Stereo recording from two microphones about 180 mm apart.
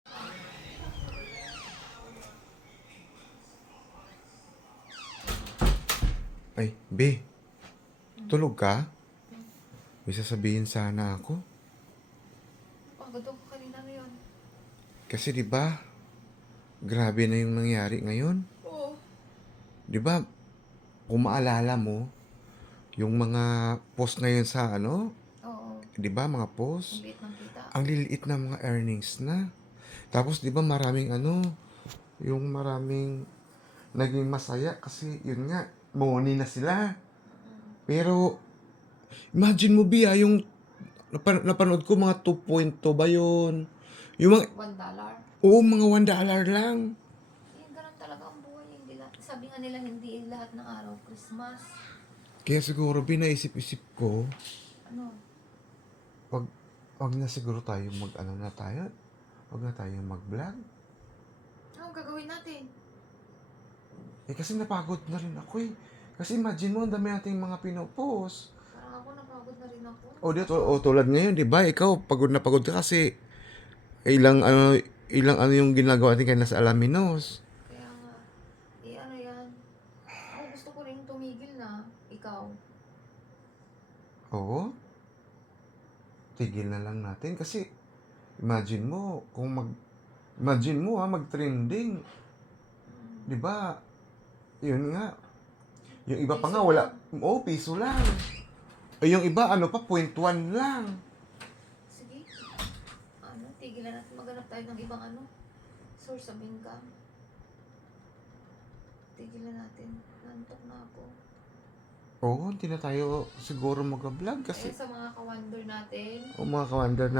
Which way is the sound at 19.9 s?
10° left (ahead or behind).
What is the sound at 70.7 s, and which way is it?
Speech, 10° left (ahead or behind).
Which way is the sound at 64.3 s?
Centre (ahead or behind).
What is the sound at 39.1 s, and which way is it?
Speech, 40° left (ahead or behind).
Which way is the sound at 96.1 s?
5° right (ahead or behind).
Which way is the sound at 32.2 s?
5° left (ahead or behind).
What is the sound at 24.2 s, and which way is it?
Speech, 5° left (ahead or behind).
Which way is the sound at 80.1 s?
5° right (ahead or behind).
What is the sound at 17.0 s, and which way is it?
Speech, 10° left (ahead or behind).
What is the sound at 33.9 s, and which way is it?
Speech, 5° right (ahead or behind).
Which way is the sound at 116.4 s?
Centre (ahead or behind).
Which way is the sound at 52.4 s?
50° left (ahead or behind).